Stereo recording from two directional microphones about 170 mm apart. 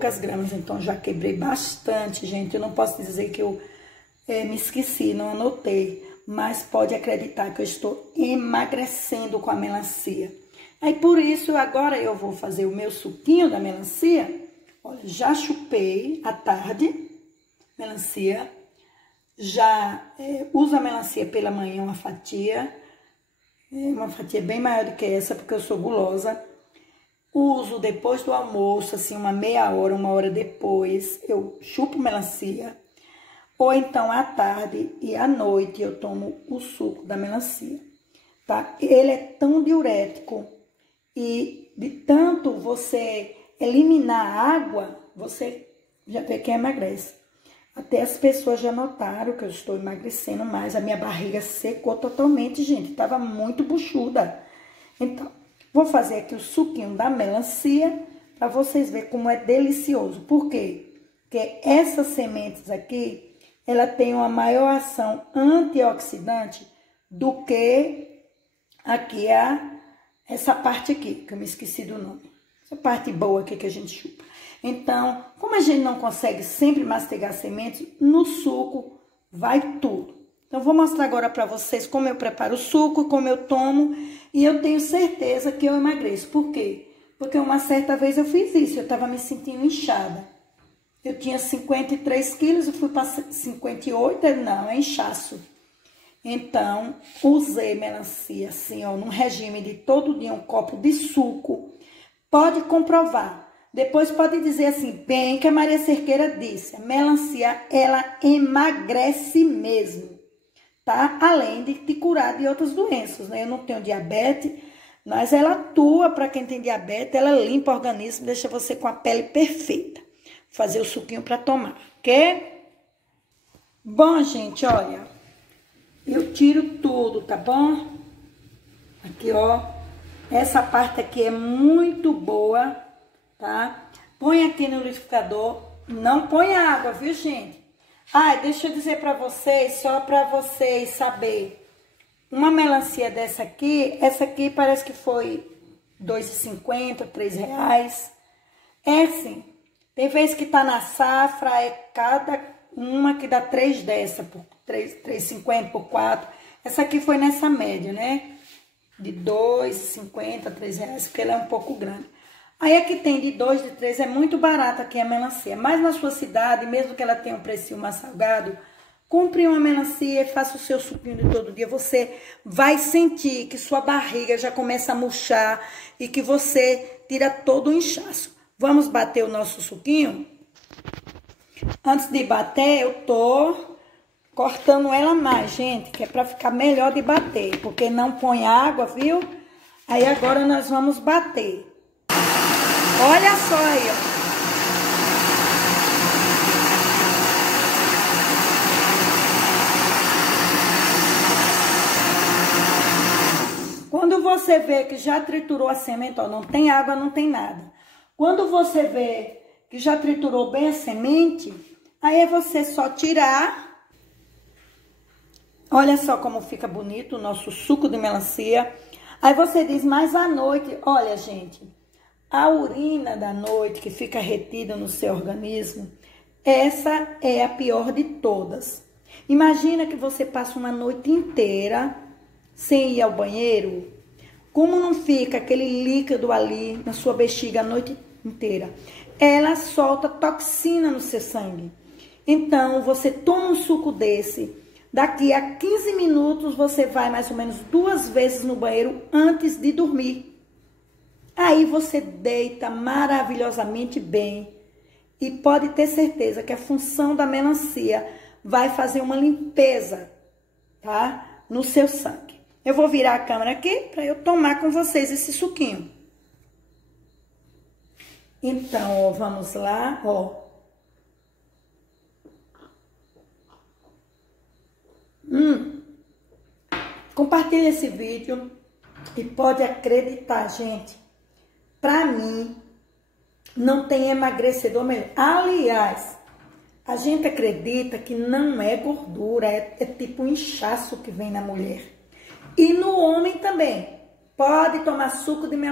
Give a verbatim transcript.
poucas gramas, então já quebrei bastante, gente. Eu não posso dizer que eu é, me esqueci, não anotei, mas pode acreditar que eu estou emagrecendo com a melancia. Aí, por isso, agora eu vou fazer o meu suquinho da melancia. Olha, já chupei à tarde melancia, já é, uso a melancia pela manhã, uma fatia, é, uma fatia bem maior do que essa, porque eu sou gulosa. Uso depois do almoço, assim, uma meia hora, uma hora depois, eu chupo melancia. Ou então, à tarde e à noite, eu tomo o suco da melancia, tá? Ele é tão diurético e de tanto você eliminar a água, você já vê que emagrece. Até as pessoas já notaram que eu estou emagrecendo mais. A minha barriga secou totalmente, gente. Tava muito buchuda. Então, vou fazer aqui o suquinho da melancia para vocês verem como é delicioso. Por quê? Porque essas sementes aqui, ela tem uma maior ação antioxidante do que aqui a, essa parte aqui, que eu me esqueci do nome. Essa parte boa aqui que a gente chupa. Então, como a gente não consegue sempre mastigar sementes, no suco vai tudo. Então, vou mostrar agora para vocês como eu preparo o suco, como eu tomo. E eu tenho certeza que eu emagreço. Por quê? Porque uma certa vez eu fiz isso, eu tava me sentindo inchada. Eu tinha cinquenta e três quilos, eu fui para cinquenta e oito, não, é inchaço. Então, usei melancia assim, ó, num regime de todo dia um copo de suco. Pode comprovar. Depois pode dizer assim, bem que a Maria Cerqueira disse, a melancia, ela emagrece mesmo, tá? Além de te curar de outras doenças, né? Eu não tenho diabetes, mas ela atua para quem tem diabetes, ela limpa o organismo, deixa você com a pele perfeita. Vou fazer o suquinho para tomar, ok? Bom, gente, olha, eu tiro tudo, tá bom? Aqui, ó, essa parte aqui é muito boa, tá? Põe aqui no liquidificador, não põe água, viu, gente? Ah, deixa eu dizer pra vocês, só pra vocês saberem. Uma melancia dessa aqui, essa aqui parece que foi dois reais e cinquenta, três reais. É assim, tem vezes que tá na safra, é cada uma que dá três dessa, por três reais e cinquenta, por quatro. Essa aqui foi nessa média, né? De dois reais e cinquenta, três reais, porque ela é um pouco grande. Aí aqui tem de dois, de três, é muito barato aqui a melancia. Mas na sua cidade, mesmo que ela tenha um precinho mais salgado, compre uma melancia e faça o seu suquinho de todo dia. Você vai sentir que sua barriga já começa a murchar e que você tira todo o inchaço. Vamos bater o nosso suquinho? Antes de bater, eu tô cortando ela mais, gente, que é pra ficar melhor de bater, porque não põe água, viu? Aí agora nós vamos bater. Olha só aí, ó. Quando você vê que já triturou a semente, ó, não tem água, não tem nada. Quando você vê que já triturou bem a semente, aí é você só tirar. Olha só como fica bonito o nosso suco de melancia. Aí você diz, mas à noite, olha, gente, a urina da noite que fica retida no seu organismo, essa é a pior de todas. Imagina que você passa uma noite inteira sem ir ao banheiro. Como não fica aquele líquido ali na sua bexiga a noite inteira? Ela solta toxina no seu sangue. Então, você toma um suco desse, daqui a quinze minutos você vai mais ou menos duas vezes no banheiro antes de dormir. Aí você deita maravilhosamente bem e pode ter certeza que a função da melancia vai fazer uma limpeza, tá? No seu sangue. Eu vou virar a câmera aqui para eu tomar com vocês esse suquinho. Então, ó, vamos lá, ó. Hum. Compartilhe esse vídeo e pode acreditar, gente. Pra mim, não tem emagrecedor melhor. Aliás, a gente acredita que não é gordura, é, é tipo um inchaço que vem na mulher. E no homem também. Pode tomar suco de melancia.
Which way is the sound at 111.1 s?
25° left (ahead or behind).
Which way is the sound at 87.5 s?
35° left (ahead or behind).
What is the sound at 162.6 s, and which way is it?
A woman's voice, 25° left (ahead or behind).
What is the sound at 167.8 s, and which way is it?
A woman's voice, 20° left (ahead or behind).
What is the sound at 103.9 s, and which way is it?
A woman's voice, 35° left (ahead or behind).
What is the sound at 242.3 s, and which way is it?
A woman's voice, 5° left (ahead or behind).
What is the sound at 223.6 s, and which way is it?
A woman's voice, 15° left (ahead or behind).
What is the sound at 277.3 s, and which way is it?
A woman's voice, 20° left (ahead or behind).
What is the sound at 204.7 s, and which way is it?
A woman's voice, 15° left (ahead or behind).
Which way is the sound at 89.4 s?
40° left (ahead or behind).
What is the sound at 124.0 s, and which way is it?
A woman's voice, 5° left (ahead or behind).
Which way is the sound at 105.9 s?
30° left (ahead or behind).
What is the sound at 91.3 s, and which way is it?
A woman's voice, 40° left (ahead or behind).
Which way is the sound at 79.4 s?
10° left (ahead or behind).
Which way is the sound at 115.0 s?
5° left (ahead or behind).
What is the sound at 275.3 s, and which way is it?
Hoot, 20° left (ahead or behind).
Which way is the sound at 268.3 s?
15° left (ahead or behind).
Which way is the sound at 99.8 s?
30° left (ahead or behind).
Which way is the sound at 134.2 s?
30° left (ahead or behind).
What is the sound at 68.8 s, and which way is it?
A woman's voice, 40° left (ahead or behind).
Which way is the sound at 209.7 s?
5° left (ahead or behind).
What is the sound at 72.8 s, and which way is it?
A woman's voice, 40° left (ahead or behind).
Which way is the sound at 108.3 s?
40° left (ahead or behind).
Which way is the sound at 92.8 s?
25° left (ahead or behind).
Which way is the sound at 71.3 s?
35° left (ahead or behind).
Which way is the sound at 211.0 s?
15° left (ahead or behind).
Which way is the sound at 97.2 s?
30° left (ahead or behind).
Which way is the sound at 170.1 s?
5° left (ahead or behind).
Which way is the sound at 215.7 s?
5° left (ahead or behind).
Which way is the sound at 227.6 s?
10° left (ahead or behind).